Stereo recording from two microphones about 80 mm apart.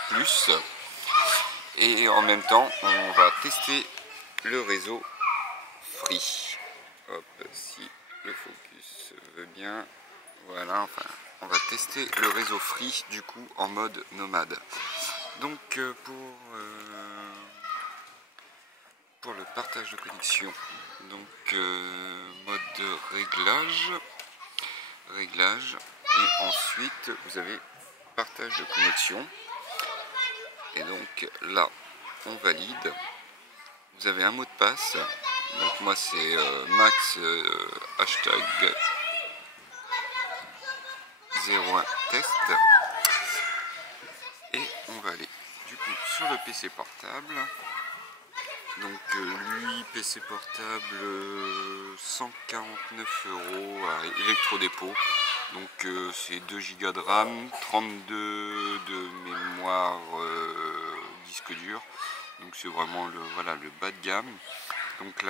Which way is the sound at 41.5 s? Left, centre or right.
Right.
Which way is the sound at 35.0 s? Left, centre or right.
Left.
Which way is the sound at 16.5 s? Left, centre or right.
Right.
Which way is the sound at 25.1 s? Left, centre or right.
Right.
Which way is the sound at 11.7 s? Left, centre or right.
Centre.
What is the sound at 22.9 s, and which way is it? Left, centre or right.
Speech, right.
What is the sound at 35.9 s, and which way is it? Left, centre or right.
Speech, right.